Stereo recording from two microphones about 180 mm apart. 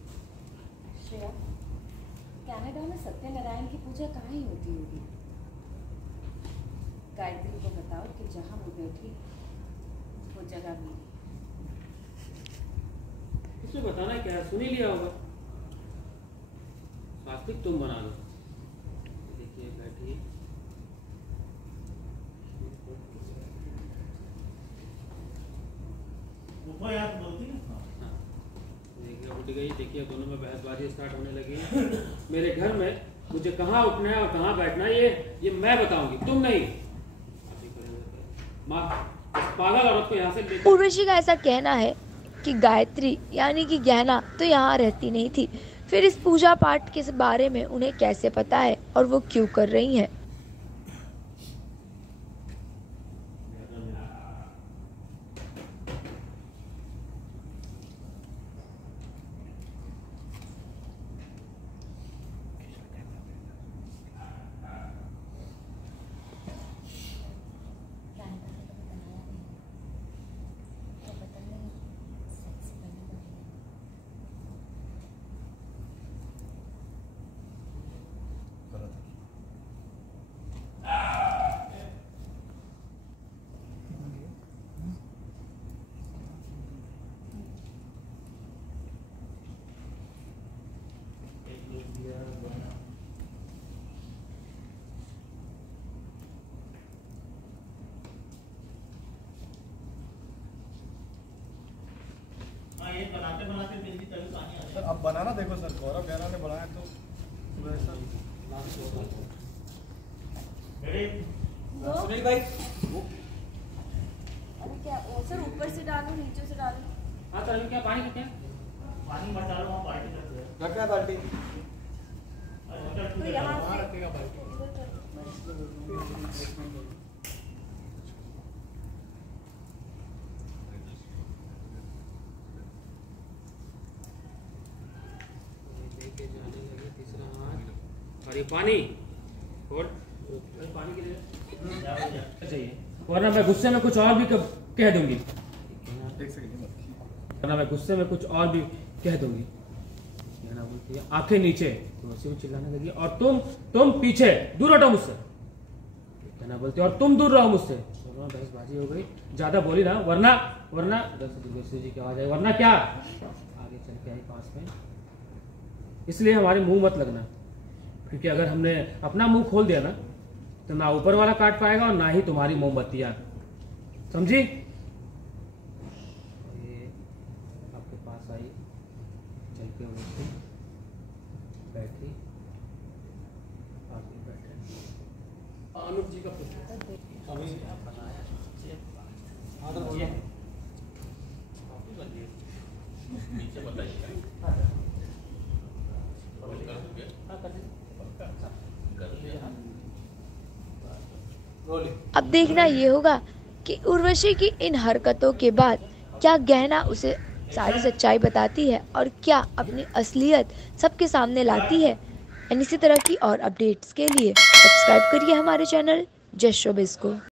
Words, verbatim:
Shreya, Canada में सत्यनारायण की पूजा कहाँ ही होती होगी? गायत्री को बताओ कि जहाँ वो बैठी वो जगह मेरी। उसे बताना क्या, सुन ही लिया होगा। स्वास्तिक तुम बना लो। देखिए बैठी, वो याद बोलती है। हाँ देखिए उठ गई। देखिए दोनों में बहसबाजी स्टार्ट होने लगी। मेरे घर में मुझे कहाँ उठना है और कहाँ बैठना है ये ये मैं बताऊंगी, तुम नहीं। माँ पागल औरत को यहाँ से। उर्वशी का ऐसा कहना है कि गायत्री यानी कि गहना तो यहाँ रहती नहीं थी, फिर इस पूजा पाठ के बारे में उन्हें कैसे पता है और वो क्यों कर रही हैं? बनाते बनाते दिन की तभी पानी आ जाए। अब बनाना देखो सर, गौरव गहना ने बनाया तो वैसा सुनील भाई। अरे क्या वो सर ऊपर से डालो नीचे से डालो? हाँ सर क्या पानी कितना? पानी मत डालो, वहाँ बाल्टी रखते हैं। रखा है बाल्टी तो यहाँ से रखेगा बाल्टी। और ये पानी और पानी के लिए चाहिए, वरना मैं गुस्से में कुछ और भी कह दूंगी। वरना मैं गुस्से में कुछ और भी कह दूंगी। आंखें नीचे तो वैसे भी चिल्लाने लगी। और तुम तुम पीछे दूर हटो मुझसे, कहना बोलते और तुम दूर रहो मुझसे। बहसबाजी हो गई, ज्यादा बोली ना, वरना वरना जी की आवाज आई, वरना क्या? आगे चल के आई पास में, इसलिए हमारे मुंह मत लगना, क्योंकि अगर हमने अपना मुंह खोल दिया ना तो ना ऊपर वाला काट पाएगा और ना ही तुम्हारी मोमबत्तियां, समझी? ये आपके पास आई, चल के उठी, बैठी, आगे बैठे। अनुप जी का नीचे बताइए। अब देखना ये होगा कि उर्वशी की इन हरकतों के बाद क्या गहना उसे सारी सच्चाई बताती है और क्या अपनी असलियत सबके सामने लाती है। इसी तरह की और अपडेट्स के लिए सब्सक्राइब करिए हमारे चैनल जस्ट शोबिज़ को।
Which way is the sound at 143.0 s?
60° right (ahead or behind).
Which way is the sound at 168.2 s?
60° right (ahead or behind).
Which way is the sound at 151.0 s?
70° right (ahead or behind).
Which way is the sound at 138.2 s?
85° left.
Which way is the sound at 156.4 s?
55° right (ahead or behind).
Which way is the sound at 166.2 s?
60° right (ahead or behind).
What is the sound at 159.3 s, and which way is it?
Speech, 60° right (ahead or behind).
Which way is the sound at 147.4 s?
55° right (ahead or behind).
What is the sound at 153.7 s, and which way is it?
Speech, 60° right (ahead or behind).